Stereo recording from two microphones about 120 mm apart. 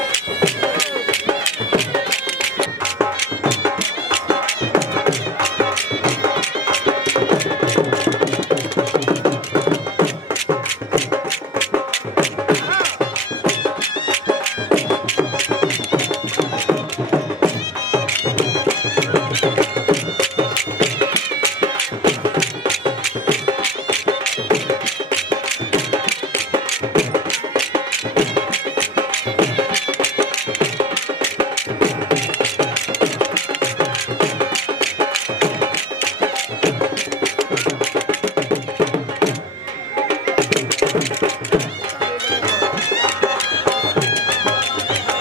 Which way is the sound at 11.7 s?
15° right (ahead or behind).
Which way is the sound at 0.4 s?
30° right (ahead or behind).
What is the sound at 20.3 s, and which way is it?
Music, 50° right (ahead or behind).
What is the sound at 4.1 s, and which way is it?
Music, 35° right (ahead or behind).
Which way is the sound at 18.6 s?
20° right (ahead or behind).